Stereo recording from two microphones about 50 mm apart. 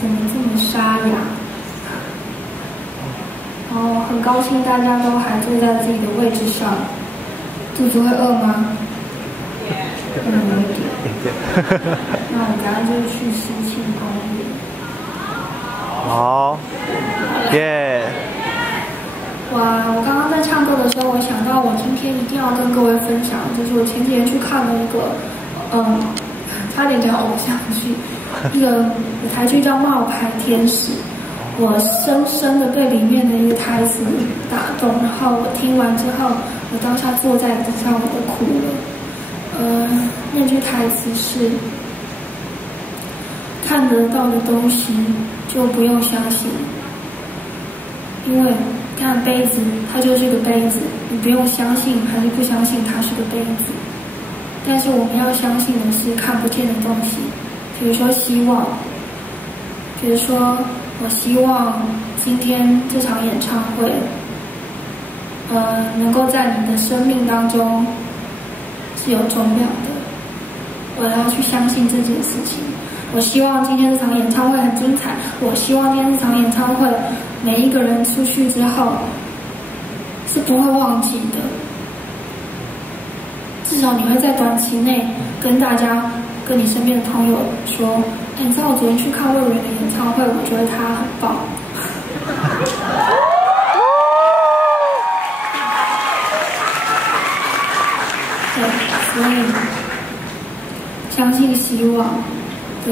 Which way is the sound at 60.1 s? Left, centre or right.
Left.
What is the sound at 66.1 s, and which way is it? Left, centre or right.
A woman's voice, left.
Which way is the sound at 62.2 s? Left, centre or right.
Left.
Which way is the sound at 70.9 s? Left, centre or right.
Left.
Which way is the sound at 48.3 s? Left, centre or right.
Left.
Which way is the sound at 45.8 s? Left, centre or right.
Left.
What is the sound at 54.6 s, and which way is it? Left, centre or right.
A woman's voice, left.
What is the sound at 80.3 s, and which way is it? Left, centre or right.
A woman's voice, left.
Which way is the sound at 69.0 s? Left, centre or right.
Left.